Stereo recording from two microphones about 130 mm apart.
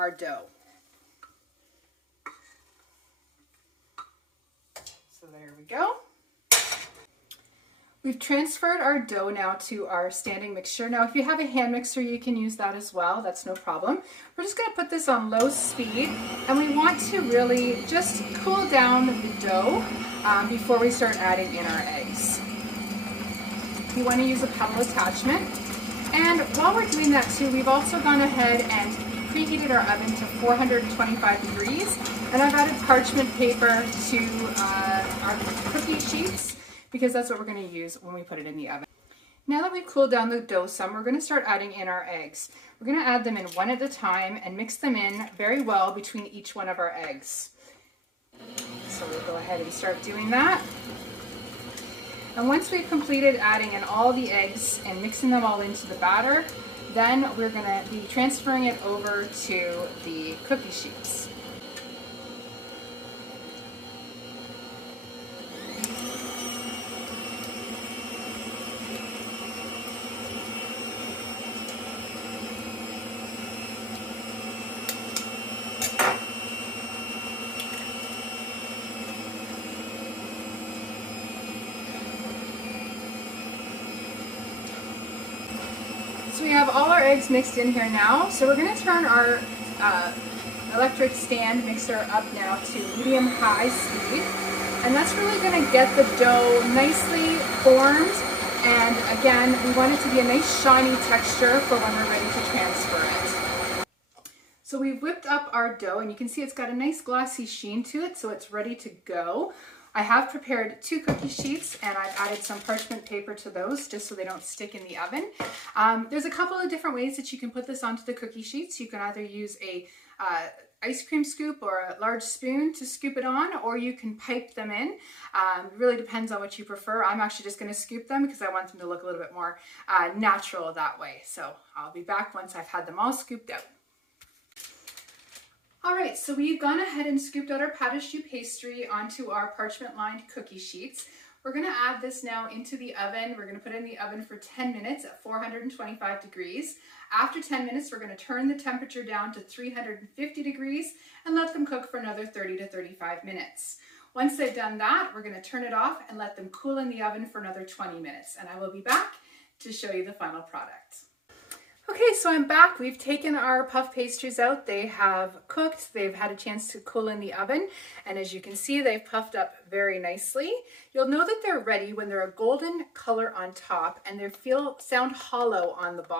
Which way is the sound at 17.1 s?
25° right (ahead or behind).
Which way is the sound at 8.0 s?
35° right (ahead or behind).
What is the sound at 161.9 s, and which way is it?
A woman's voice, 15° right (ahead or behind).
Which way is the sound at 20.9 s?
25° right (ahead or behind).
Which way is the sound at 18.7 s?
35° right (ahead or behind).